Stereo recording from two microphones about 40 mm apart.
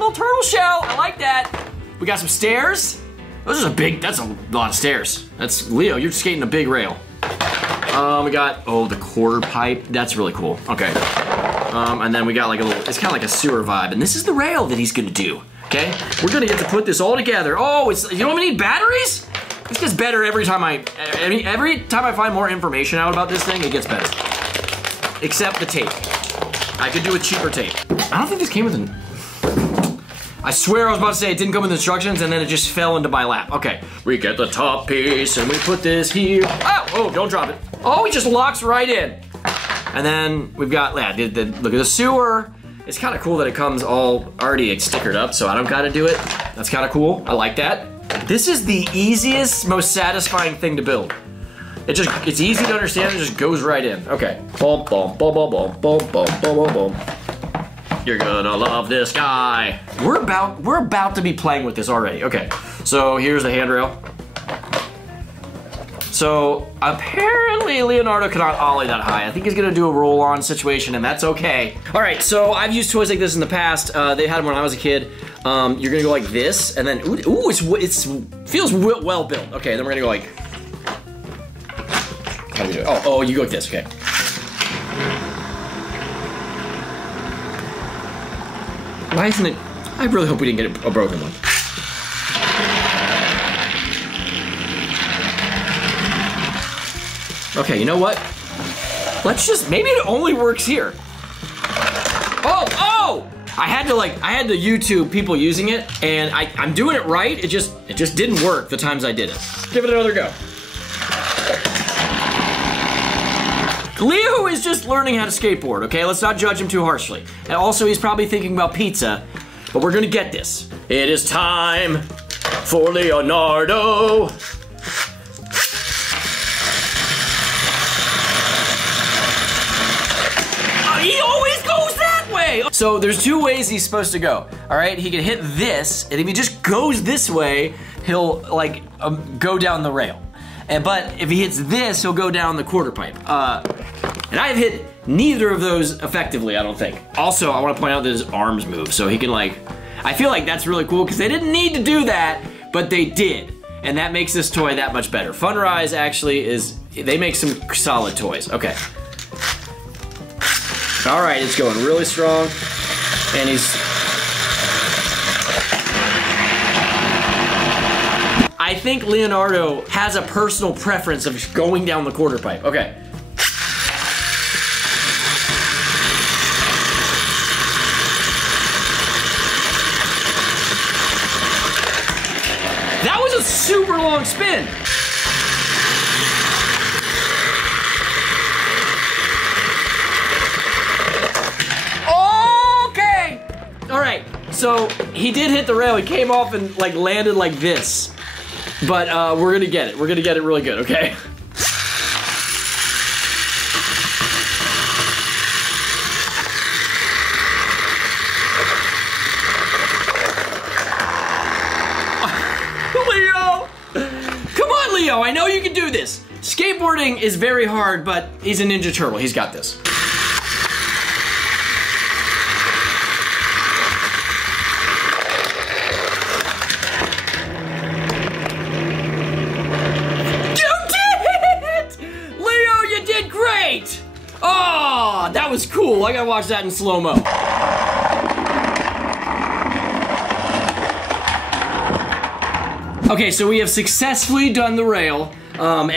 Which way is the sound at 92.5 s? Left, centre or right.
Centre.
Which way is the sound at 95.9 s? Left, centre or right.
Right.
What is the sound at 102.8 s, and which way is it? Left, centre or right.
Speech, centre.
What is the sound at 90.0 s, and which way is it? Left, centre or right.
Speech, centre.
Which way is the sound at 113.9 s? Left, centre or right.
Centre.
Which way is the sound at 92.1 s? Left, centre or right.
Centre.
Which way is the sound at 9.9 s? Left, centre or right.
Centre.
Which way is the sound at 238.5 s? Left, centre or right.
Centre.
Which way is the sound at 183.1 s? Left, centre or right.
Centre.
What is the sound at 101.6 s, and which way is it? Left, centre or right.
Sewing machine, centre.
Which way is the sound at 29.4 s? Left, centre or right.
Right.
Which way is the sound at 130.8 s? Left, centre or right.
Centre.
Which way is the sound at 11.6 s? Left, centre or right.
Centre.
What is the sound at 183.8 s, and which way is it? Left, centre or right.
Speech, centre.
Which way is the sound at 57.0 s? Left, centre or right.
Centre.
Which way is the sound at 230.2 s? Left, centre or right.
Centre.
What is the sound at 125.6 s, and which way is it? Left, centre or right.
Mechanisms, centre.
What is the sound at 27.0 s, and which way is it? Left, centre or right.
Speech, centre.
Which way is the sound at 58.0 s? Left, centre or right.
Centre.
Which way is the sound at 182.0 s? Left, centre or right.
Left.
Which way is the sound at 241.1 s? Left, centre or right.
Right.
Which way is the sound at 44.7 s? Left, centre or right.
Centre.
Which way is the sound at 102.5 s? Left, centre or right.
Centre.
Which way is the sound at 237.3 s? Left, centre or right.
Right.